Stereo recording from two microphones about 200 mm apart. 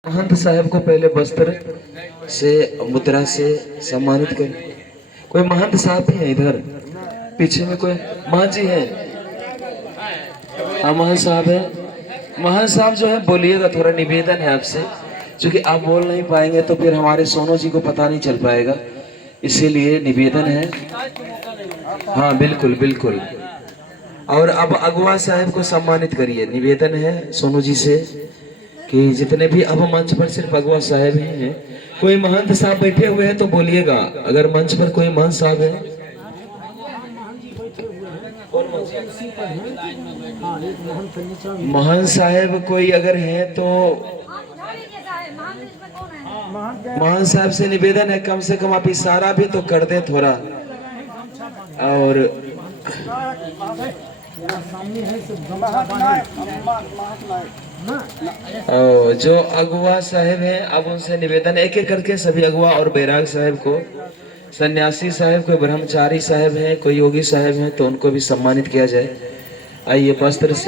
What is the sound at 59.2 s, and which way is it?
A man's voice, 45° left (ahead or behind).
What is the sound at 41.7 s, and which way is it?
A man's voice, 40° left (ahead or behind).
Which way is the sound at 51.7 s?
40° left (ahead or behind).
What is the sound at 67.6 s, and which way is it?
A man's voice, 60° left (ahead or behind).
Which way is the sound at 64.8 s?
45° left (ahead or behind).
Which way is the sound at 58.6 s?
55° left (ahead or behind).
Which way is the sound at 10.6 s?
35° left (ahead or behind).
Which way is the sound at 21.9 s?
50° left (ahead or behind).